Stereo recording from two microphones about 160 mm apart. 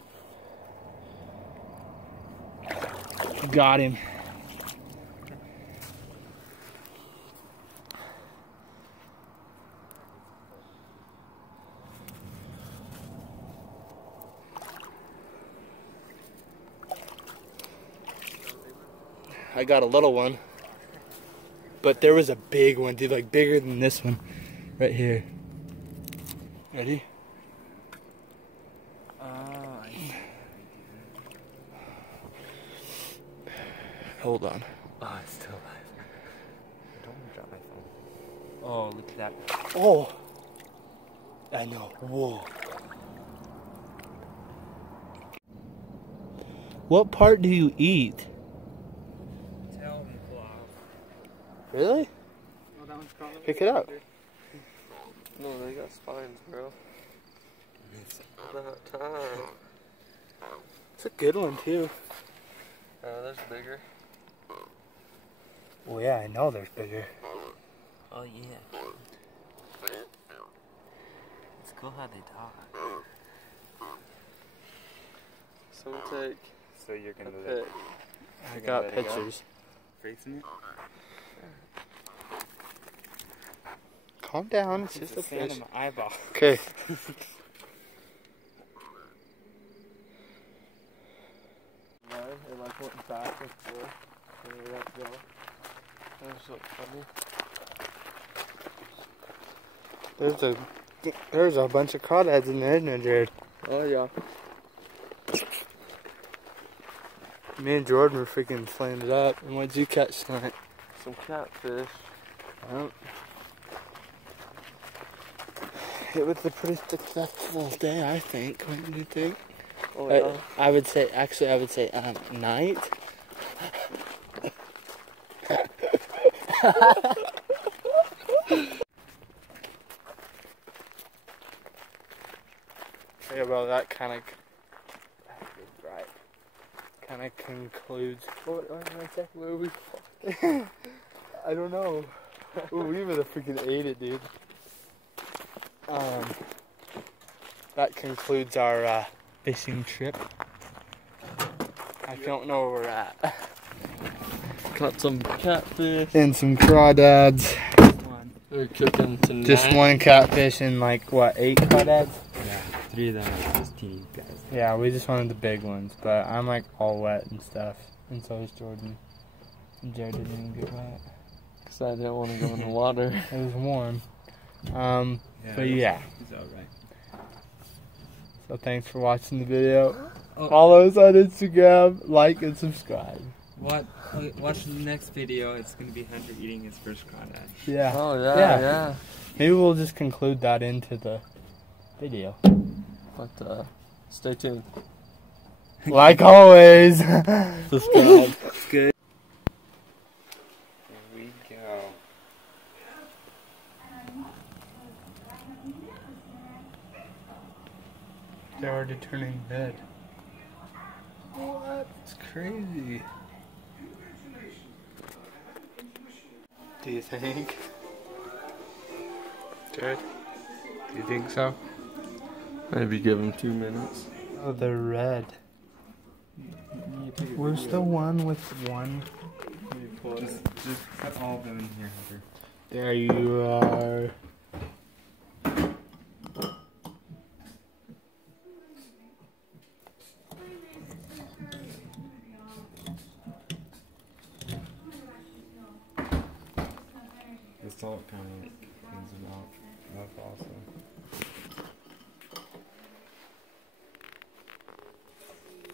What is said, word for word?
Got him. I got a little one, but there was a big one, dude, like bigger than this one right here. Ready? Oh, I see. Hold on. Oh, it's still alive. Don't want to drop my phone. Oh, look at that. Oh! I know. Whoa. What part do you eat? Tail and claw. Really? Oh, that one's crawling. Pick it up. No, they got spines, bro. It's not time. It's a good one, too. Oh, uh, there's bigger. Well, yeah, I know there's bigger. Oh, yeah. It's cool how they talk. So we'll take. So you're gonna pick. I got pictures. Facing it? Calm down, it's, it's just a fish. In my eyeball. Okay. No, it like went back and forth. And we let go. That was so funny. There's a there's a bunch of crawdads in there, isn't there, Jared? Oh yeah. Me and Jordan were freaking playing it up. And what'd you catch tonight? Some catfish. Oh. It was a pretty successful day, I think. Wouldn't you think? Oh, yeah. I, I would say, actually, I would say um, night. Yeah, well, that kind of, right, kind of concludes. What, what did I say? Where we? I don't know. Ooh, we would have freaking ate it, dude. Um, that concludes our uh, fishing trip. I don't know where we're at. Caught some catfish and some crawdads. We're cooking tonight. Just one catfish and like what, eight crawdads? Yeah, three of them are just teeny guys. Yeah, we just wanted the big ones, but I'm like all wet and stuff, and so is Jordan. And Jared didn't even get wet because I didn't want to go in the water. It was warm. Um, yeah, but yeah. It's alright. So thanks for watching the video. Oh. Follow us on Instagram, like and subscribe. What? Watch the next video. It's gonna be Hunter eating his first crawdad. Yeah. Oh yeah, yeah, yeah. Maybe we'll just conclude that into the video. But uh, stay tuned. Like always. Subscribe. Good. Here we go. They're already turning red. What? It's crazy. Do you think? Jared? Do you think so? Maybe give them two minutes. Oh, they're red. Where's the one with one? Just, just put all of them in here, Hunter. There you are. The salt kind of cleans them out. That's awesome.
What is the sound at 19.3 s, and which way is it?
Speech, 65° right (ahead or behind).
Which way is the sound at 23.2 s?
55° right (ahead or behind).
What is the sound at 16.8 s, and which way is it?
Trickle, 40° left (ahead or behind).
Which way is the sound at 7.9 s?
25° right (ahead or behind).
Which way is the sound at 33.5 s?
55° right (ahead or behind).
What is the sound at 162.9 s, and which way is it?
Speech, 45° right (ahead or behind).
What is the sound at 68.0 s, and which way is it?
Speech, 40° left (ahead or behind).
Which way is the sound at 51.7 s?
35° right (ahead or behind).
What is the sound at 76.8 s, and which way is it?
Speech, 50° left (ahead or behind).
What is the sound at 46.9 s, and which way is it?
Speech, 45° right (ahead or behind).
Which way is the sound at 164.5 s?
15° left (ahead or behind).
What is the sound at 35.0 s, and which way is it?
Speech, centre (ahead or behind).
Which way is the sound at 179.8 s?
20° left (ahead or behind).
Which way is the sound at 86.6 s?
50° left (ahead or behind).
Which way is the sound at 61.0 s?
25° left (ahead or behind).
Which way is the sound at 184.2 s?
60° left (ahead or behind).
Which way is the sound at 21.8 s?
45° right (ahead or behind).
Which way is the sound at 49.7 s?
70° left (ahead or behind).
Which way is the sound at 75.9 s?
15° left (ahead or behind).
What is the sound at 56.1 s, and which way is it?
Speech, 10° right (ahead or behind).